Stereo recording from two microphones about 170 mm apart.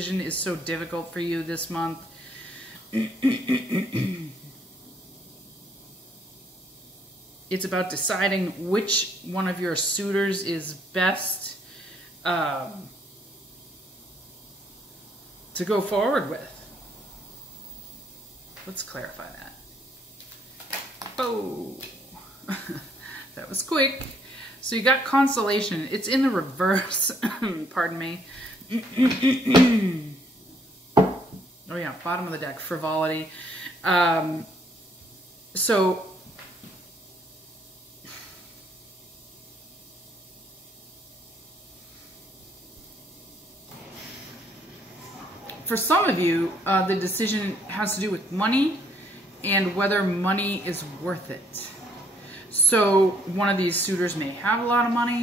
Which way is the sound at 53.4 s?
5° left (ahead or behind).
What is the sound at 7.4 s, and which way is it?
Speech, 5° left (ahead or behind).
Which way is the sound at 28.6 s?
30° right (ahead or behind).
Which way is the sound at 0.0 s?
10° left (ahead or behind).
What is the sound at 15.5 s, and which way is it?
Speech, 5° left (ahead or behind).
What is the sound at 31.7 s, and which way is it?
Speech, 5° left (ahead or behind).